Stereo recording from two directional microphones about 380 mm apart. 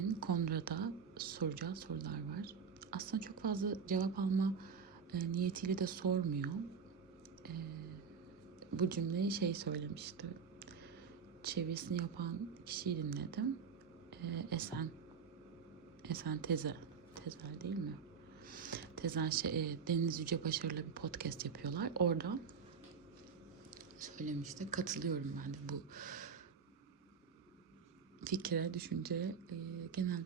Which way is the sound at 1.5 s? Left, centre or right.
Right.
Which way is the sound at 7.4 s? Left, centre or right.
Right.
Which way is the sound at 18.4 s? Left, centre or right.
Right.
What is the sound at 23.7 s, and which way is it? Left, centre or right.
Speech, right.